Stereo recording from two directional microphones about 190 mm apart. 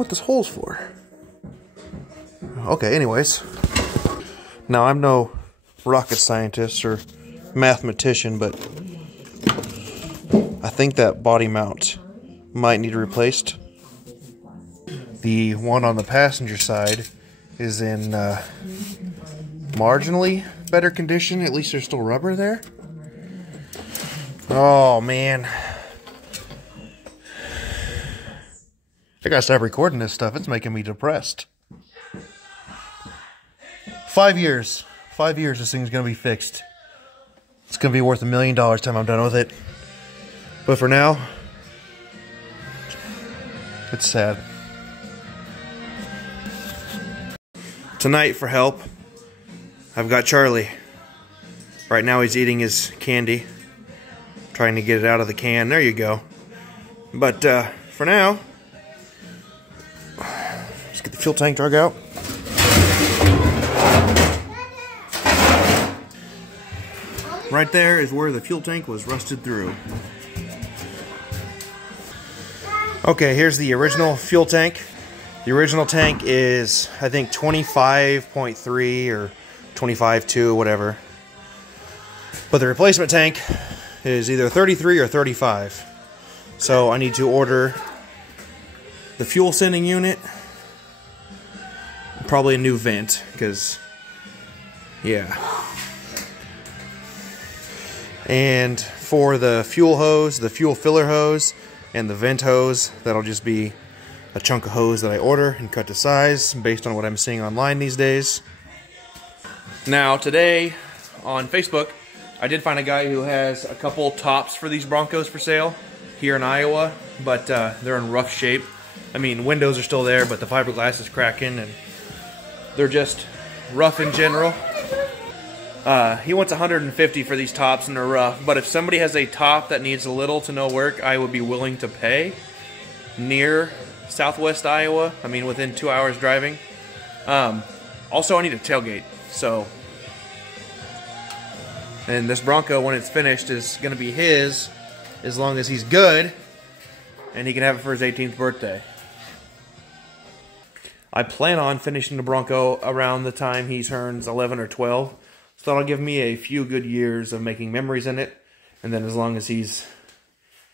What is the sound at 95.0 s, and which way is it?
Speech, 15° left (ahead or behind).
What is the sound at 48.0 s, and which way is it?
Speech, centre (ahead or behind).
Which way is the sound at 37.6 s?
15° right (ahead or behind).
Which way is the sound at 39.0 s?
10° right (ahead or behind).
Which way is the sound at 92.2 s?
15° left (ahead or behind).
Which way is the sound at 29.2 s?
5° left (ahead or behind).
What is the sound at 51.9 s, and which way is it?
Speech, centre (ahead or behind).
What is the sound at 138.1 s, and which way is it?
Speech, 5° right (ahead or behind).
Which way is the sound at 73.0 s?
5° left (ahead or behind).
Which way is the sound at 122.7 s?
10° right (ahead or behind).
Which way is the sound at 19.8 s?
10° right (ahead or behind).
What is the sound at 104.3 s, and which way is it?
Speech, 15° left (ahead or behind).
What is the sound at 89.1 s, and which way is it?
Speech, 15° left (ahead or behind).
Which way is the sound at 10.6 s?
5° right (ahead or behind).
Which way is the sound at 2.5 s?
20° left (ahead or behind).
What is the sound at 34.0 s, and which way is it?
Speech, 5° right (ahead or behind).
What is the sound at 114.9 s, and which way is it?
Speech, 10° right (ahead or behind).